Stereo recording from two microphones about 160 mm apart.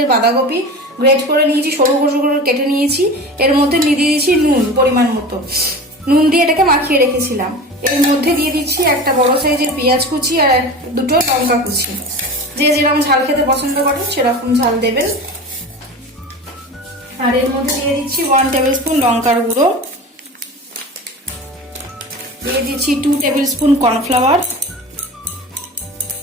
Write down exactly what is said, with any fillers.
বাঁধাকপি গ্রেট করে নিয়েছি, সরু সরু করে কেটে নিয়েছি। এর মধ্যে দিয়ে দিয়েছি নুন পরিমাণ মতো, নুন দিয়ে এটাকে মাখিয়ে রেখেছিলাম। এর মধ্যে দিয়ে দিচ্ছি একটা বড় সাইজের পেঁয়াজ কুচি আর দুটো লঙ্কা কুচি। যে যেরকম ঝাল খেতে পছন্দ করেন সেরকম ঝাল দেবেন। আর এর মধ্যে দিয়ে দিচ্ছি ওয়ান টেবিল স্পুন লঙ্কার গুঁড়ো, দিয়ে দিচ্ছি টু টেবিল স্পুন কর্নফ্লাওয়ার,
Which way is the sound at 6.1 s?
65° right (ahead or behind).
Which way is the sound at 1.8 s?
60° right (ahead or behind).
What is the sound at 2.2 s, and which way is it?
Speech, 70° right (ahead or behind).